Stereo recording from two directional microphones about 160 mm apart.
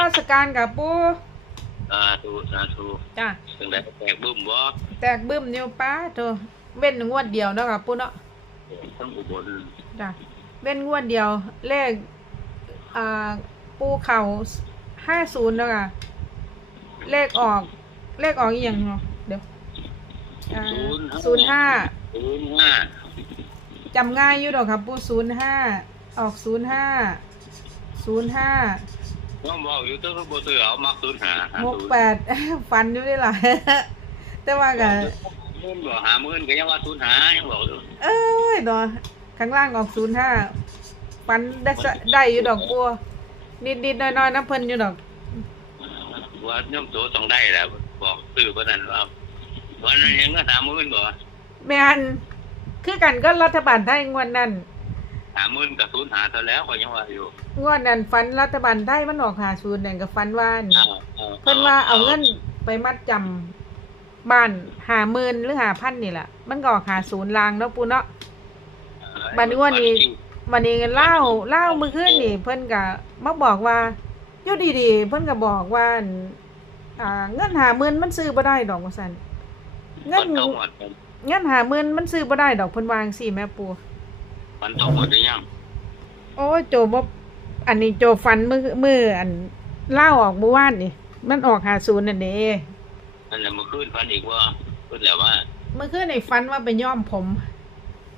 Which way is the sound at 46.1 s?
90° left.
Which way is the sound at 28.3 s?
25° right (ahead or behind).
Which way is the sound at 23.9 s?
20° right (ahead or behind).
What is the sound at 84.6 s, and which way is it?
Speech, 90° left.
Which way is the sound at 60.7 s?
90° left.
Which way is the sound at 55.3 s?
90° left.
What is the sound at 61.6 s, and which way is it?
A woman's voice, 20° left (ahead or behind).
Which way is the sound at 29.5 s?
90° left.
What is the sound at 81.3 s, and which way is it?
A woman's voice, 10° left (ahead or behind).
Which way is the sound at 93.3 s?
90° left.